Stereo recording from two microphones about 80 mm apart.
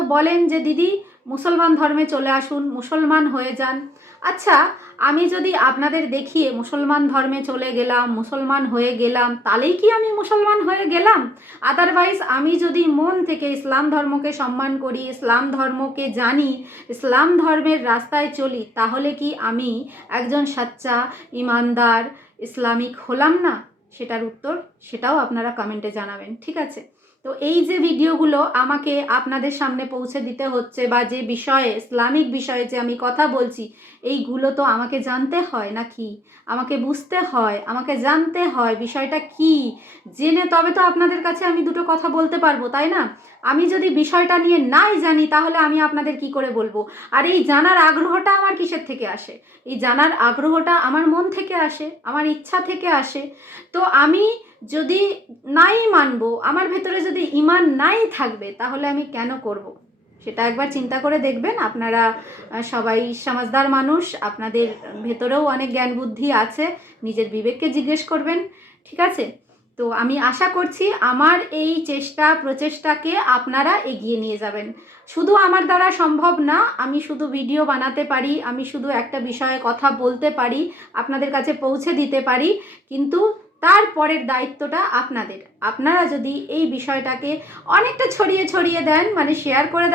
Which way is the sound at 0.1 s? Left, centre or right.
Right.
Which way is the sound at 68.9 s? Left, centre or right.
Right.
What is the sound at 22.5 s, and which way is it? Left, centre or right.
A woman's voice, right.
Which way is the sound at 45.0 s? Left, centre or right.
Right.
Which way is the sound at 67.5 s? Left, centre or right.
Right.